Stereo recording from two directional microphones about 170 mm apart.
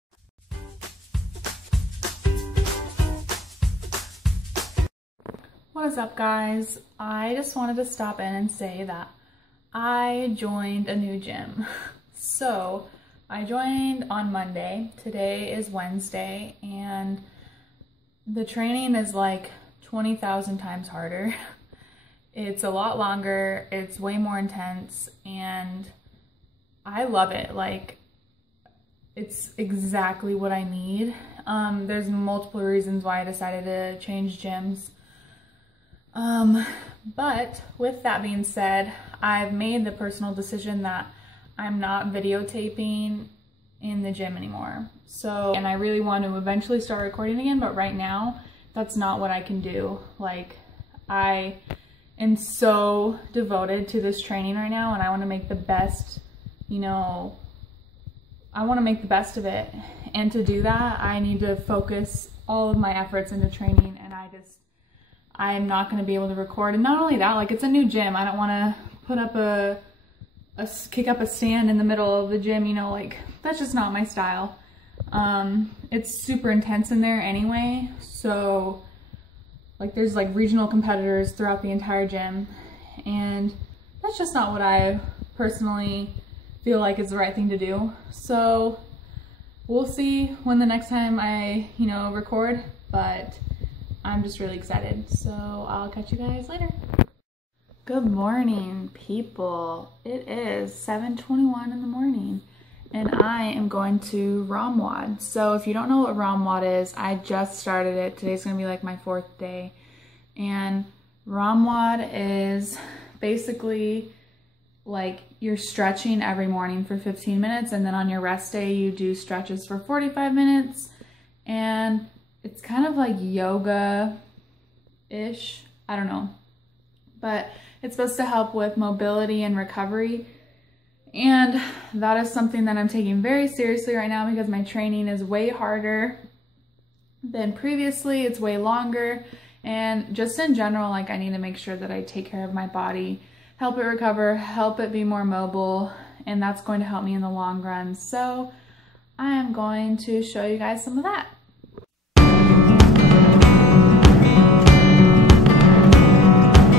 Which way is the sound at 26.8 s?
10° right (ahead or behind).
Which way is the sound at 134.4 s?
Centre (ahead or behind).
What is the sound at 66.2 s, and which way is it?
A woman's voice, 20° right (ahead or behind).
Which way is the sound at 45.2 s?
40° right (ahead or behind).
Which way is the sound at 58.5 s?
15° right (ahead or behind).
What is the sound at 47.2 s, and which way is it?
Speech, 35° right (ahead or behind).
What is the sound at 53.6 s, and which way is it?
Speech, 15° right (ahead or behind).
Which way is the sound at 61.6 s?
20° right (ahead or behind).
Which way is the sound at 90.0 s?
25° right (ahead or behind).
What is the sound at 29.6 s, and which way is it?
A woman's voice, 15° right (ahead or behind).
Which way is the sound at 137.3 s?
Centre (ahead or behind).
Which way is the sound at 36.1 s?
10° right (ahead or behind).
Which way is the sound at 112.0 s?
Centre (ahead or behind).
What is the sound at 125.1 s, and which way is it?
Speech, centre (ahead or behind).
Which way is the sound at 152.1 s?
Centre (ahead or behind).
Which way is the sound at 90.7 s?
55° right (ahead or behind).